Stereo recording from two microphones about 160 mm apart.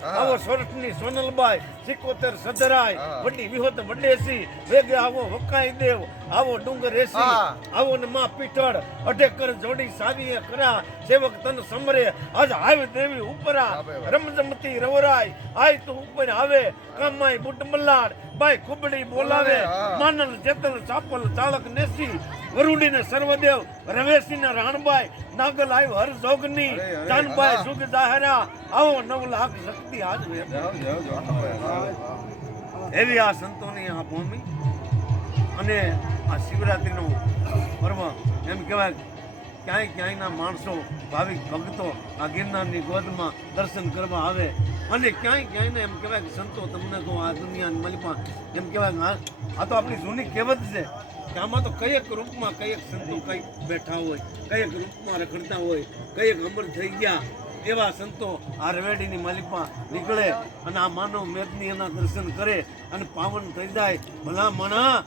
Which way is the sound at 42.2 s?
15° left (ahead or behind).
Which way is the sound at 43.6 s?
35° left (ahead or behind).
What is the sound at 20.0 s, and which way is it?
A man's voice, 10° right (ahead or behind).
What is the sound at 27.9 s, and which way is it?
A man's voice, 15° right (ahead or behind).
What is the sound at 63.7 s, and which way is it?
A man's voice, 25° right (ahead or behind).